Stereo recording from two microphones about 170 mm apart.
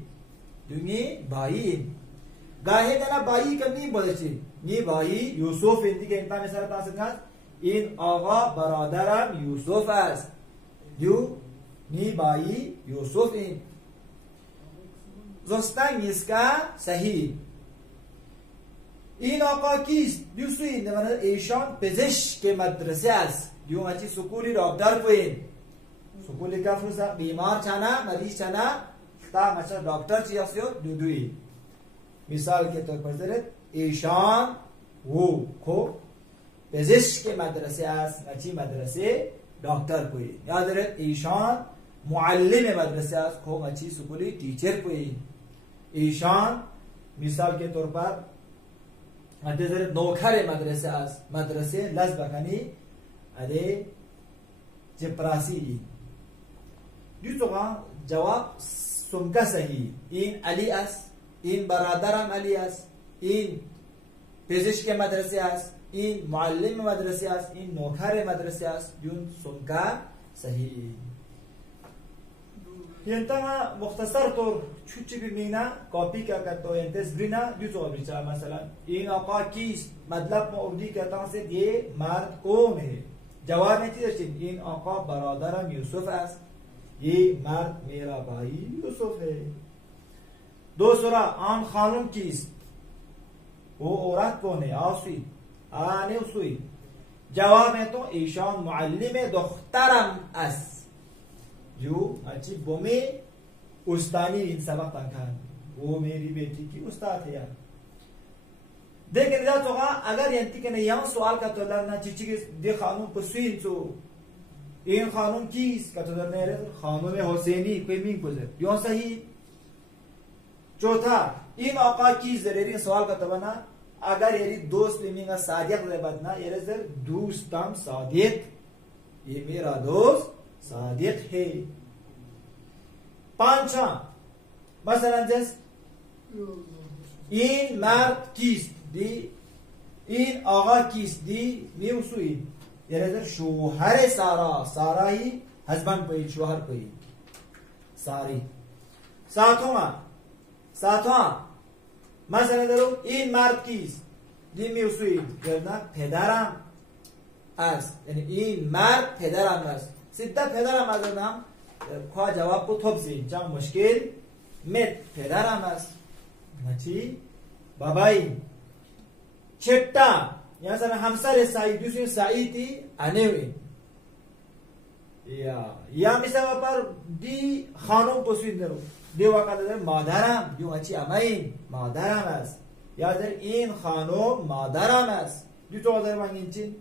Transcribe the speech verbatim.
Dungi bayin. Gahit na bayi kami boleh. Ni bayi Yusuf ini kita misalnya tasngat in aga baradaram Yusuf as. You ni bayi Yusuf in. Zostan इसका सही. این آقا کیست؟ دوستو این دمانه ایشان پزشک مدرسه است. دیو مچی سکولی دکتر کوین. سکولی کفروسا بیمار چانا مریض چانا تا مچا دکتر چی هستیو دودوی. مثال के तौर पर जरे ایشان वो को پزشک مدرسه است. مچی مدرسه دکتر کوین. یاد رد ایشان معلم مدرسه است. کو مچی سکولی teacher کوین. ایشان مثال के तौर पर अदे नौकर मदरसे आज मदरसे लज बखानी अदे चपरासी दूसरा जवाब सुनका सही इन अलियास इन बरादरम अलियास इन पेजिश के मदरसे आज इन मुअल्लिम मदरसे आज इन नौकर मदरसे आज दून सुनका सही यंतमा मुख्तसर तौर छुट्टी भी मीना कॉपी क्या करते हो यंतेस बिना दूसरा विचार मसलन इन आका की मतलब में उर्दू कहता हूँ से ये मर्द कौन है जवाब में चीज़ इन आका बरादरम यूसुफ एस ये मर्द मेरा भाई यूसुफ है दूसरा आन खानूम की वो औरत कौन है आसी आने उसुई जवाब में तो ईशान मुअल्लिम दुख्तरम एस जो अच्छी बोमे उस्तानी इन सबक तंखान वो मेरी बेटी की उस्ताद है यार देखें जा तो अगर यंती के नहीं यहाँ सवाल का तो लड़ना चिची के दे खानून पर सुइन तो इन खानून की इसका तो लड़ने रहे खानून में हुसैनी कोई मिंग गुजर यों सही चौथा इन औकात की जरूरी सवाल का तो बना अगर ये दोस्त मिंगा सादिक ले बदना ये जर दोस्तम सादिक ये मेरा दोस्त सादिक है पांचवा मसलन जैस इन मर्द किस दी इन आगा किस दी मैं उसुई ये रज़र शोहर सारा सारा ही हस्बैंड पे शोहर पे सारी सातवां सातवां मसलन दरो इन मर्द किस दी मैं उसुई करना फेदाराम as यानी इन मर्द फेदाराम as सिद्धा फेदाराम as नाम ख्वा जवाब को थोप से जाम मुश्किल में फेदाराम as मची बाबाई छट्टा यहाँ से हमसर साई दूसरी साई थी आने हुए या या मिसाल पर दी खानों पोस्विन दरो देवा का दर मादाराम जो अच्छी अमाइन मादाराम as या दर इन खानों मादाराम as जो तो दर मांगिंचिन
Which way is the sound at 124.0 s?
15° right (ahead or behind).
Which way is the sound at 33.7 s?
20° right (ahead or behind).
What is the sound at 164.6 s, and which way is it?
A man's voice, 15° right (ahead or behind).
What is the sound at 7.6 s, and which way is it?
Speech, 10° right (ahead or behind).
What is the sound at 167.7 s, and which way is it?
A man's voice, 10° right (ahead or behind).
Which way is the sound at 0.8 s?
15° right (ahead or behind).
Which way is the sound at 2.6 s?
20° right (ahead or behind).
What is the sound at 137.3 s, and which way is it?
A man's voice, 20° right (ahead or behind).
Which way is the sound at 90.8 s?
10° right (ahead or behind).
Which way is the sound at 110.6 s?
15° right (ahead or behind).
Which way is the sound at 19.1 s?
20° right (ahead or behind).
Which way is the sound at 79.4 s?
10° right (ahead or behind).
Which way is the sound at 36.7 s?
20° right (ahead or behind).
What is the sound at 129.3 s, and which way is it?
A man's voice, 20° right (ahead or behind).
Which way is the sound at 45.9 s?
20° right (ahead or behind).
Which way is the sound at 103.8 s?
10° right (ahead or behind).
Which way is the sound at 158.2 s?
20° right (ahead or behind).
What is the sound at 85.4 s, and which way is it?
A man's voice, 15° right (ahead or behind).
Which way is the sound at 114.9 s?
15° right (ahead or behind).